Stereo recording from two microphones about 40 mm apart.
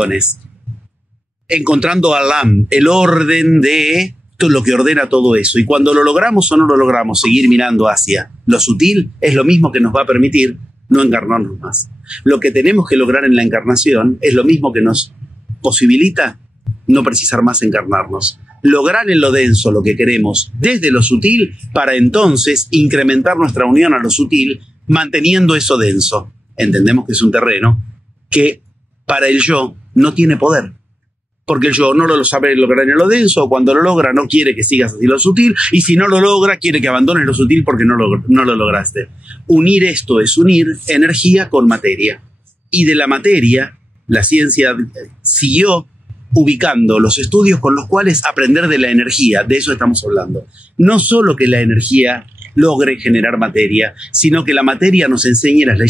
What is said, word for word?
encontrando a Alam, el orden de lo que ordena todo eso. Y cuando lo logramos o no lo logramos, seguir mirando hacia lo sutil es lo mismo que nos va a permitir no encarnarnos más. Lo que tenemos que lograr en la encarnación es lo mismo que nos posibilita no precisar más encarnarnos. Lograr en lo denso lo que queremos desde lo sutil para entonces incrementar nuestra unión a lo sutil manteniendo eso denso. Entendemos que es un terreno que para el yo no tiene poder. Porque el yo no lo sabe lograr en lo denso, o cuando lo logra no quiere que sigas así lo sutil, y si no lo logra quiere que abandones lo sutil porque no lo, no lo lograste. Unir esto es unir energía con materia. Y de la materia, la ciencia siguió ubicando los estudios con los cuales aprender de la energía, de eso estamos hablando. No solo que la energía logre generar materia, sino que la materia nos enseñe las leyes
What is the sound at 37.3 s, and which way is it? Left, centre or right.
Speech, right.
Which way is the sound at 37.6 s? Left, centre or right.
Centre.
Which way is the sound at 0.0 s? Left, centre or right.
Right.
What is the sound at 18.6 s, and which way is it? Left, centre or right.
Speech, right.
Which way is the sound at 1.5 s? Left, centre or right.
Right.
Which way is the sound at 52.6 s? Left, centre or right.
Centre.